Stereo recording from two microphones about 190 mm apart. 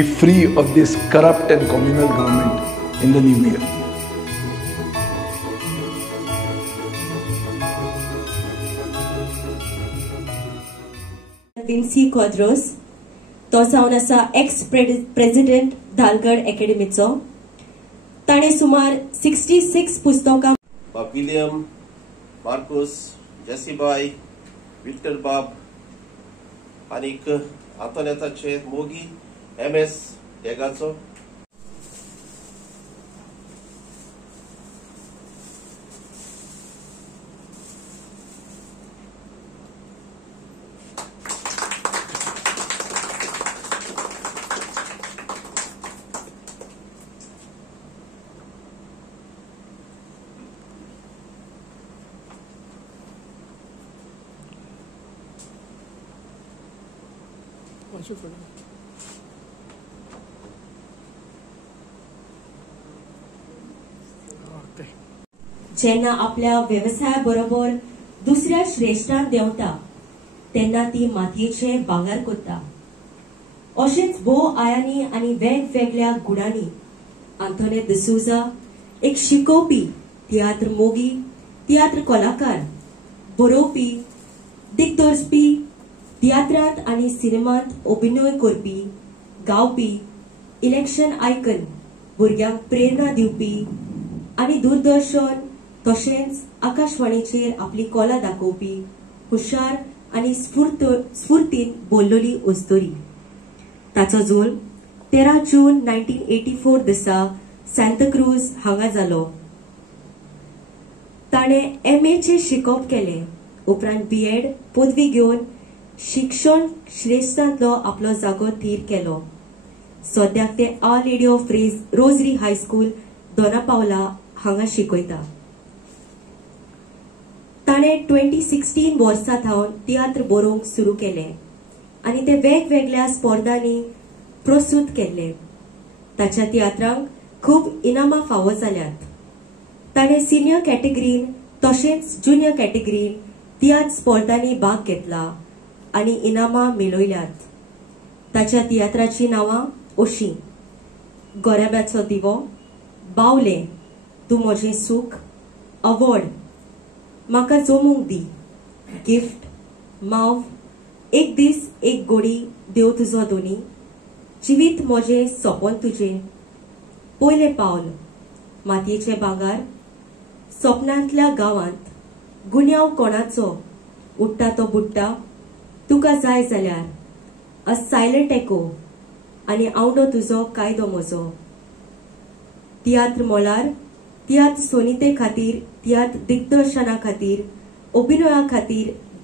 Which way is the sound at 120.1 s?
50° left (ahead or behind).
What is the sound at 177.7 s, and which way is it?
Speech, 50° left (ahead or behind).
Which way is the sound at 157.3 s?
50° left (ahead or behind).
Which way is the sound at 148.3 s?
50° left (ahead or behind).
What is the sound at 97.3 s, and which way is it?
Speech, 60° left (ahead or behind).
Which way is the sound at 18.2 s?
45° left (ahead or behind).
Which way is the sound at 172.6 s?
50° left (ahead or behind).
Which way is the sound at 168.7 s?
50° left (ahead or behind).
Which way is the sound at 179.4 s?
55° left (ahead or behind).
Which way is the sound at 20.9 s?
20° left (ahead or behind).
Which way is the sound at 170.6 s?
50° left (ahead or behind).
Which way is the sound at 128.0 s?
55° left (ahead or behind).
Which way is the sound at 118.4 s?
45° left (ahead or behind).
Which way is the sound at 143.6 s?
55° left (ahead or behind).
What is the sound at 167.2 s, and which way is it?
Speech, 50° left (ahead or behind).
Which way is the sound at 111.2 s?
50° left (ahead or behind).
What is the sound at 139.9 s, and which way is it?
A woman's voice, 50° left (ahead or behind).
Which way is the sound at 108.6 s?
50° left (ahead or behind).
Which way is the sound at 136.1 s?
50° left (ahead or behind).